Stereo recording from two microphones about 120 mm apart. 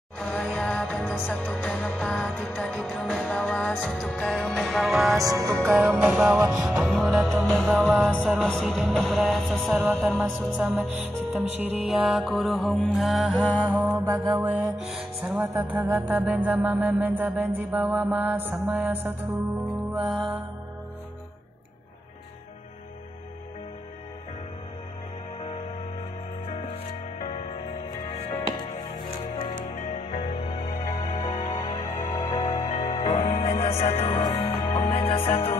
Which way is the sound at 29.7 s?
75° left (ahead or behind).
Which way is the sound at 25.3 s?
60° left (ahead or behind).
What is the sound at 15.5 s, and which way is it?
Music, 15° right (ahead or behind).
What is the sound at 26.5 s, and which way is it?
Music, 60° left (ahead or behind).